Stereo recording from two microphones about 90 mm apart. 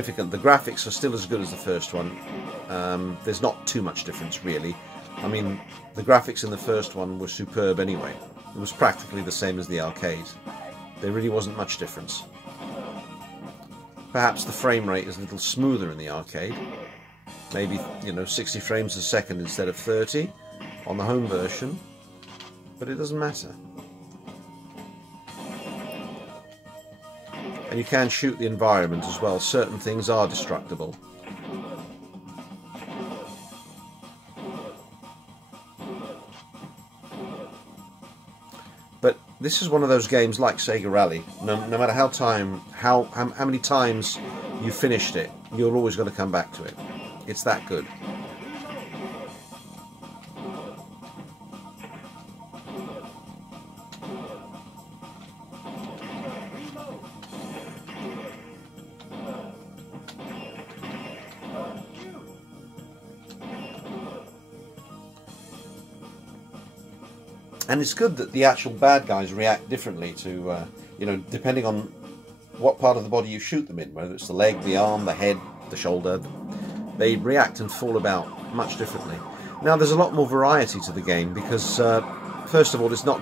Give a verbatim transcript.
The graphics are still as good as the first one. Um, there's not too much difference really. I mean, the graphics in the first one were superb anyway. It was practically the same as the arcade. There really wasn't much difference. Perhaps the frame rate is a little smoother in the arcade. Maybe, you know, sixty frames a second instead of thirty on the home version. But it doesn't matter. And you can shoot the environment as well. Certain things are destructible. But this is one of those games like Sega Rally. No, no matter how time, how, how how many times you finished it, you're always going to come back to it. It's that good. And it's good that the actual bad guys react differently to, uh, you know, depending on what part of the body you shoot them in, whether it's the leg, the arm, the head, the shoulder. They react and fall about much differently. Now, there's a lot more variety to the game because, uh, first of all, it's not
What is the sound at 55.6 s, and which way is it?
Music, 5° left (ahead or behind).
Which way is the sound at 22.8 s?
25° right (ahead or behind).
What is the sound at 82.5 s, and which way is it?
Speech, 30° right (ahead or behind).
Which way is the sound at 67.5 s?
30° right (ahead or behind).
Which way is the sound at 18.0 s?
30° right (ahead or behind).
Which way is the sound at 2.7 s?
25° right (ahead or behind).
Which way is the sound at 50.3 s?
5° left (ahead or behind).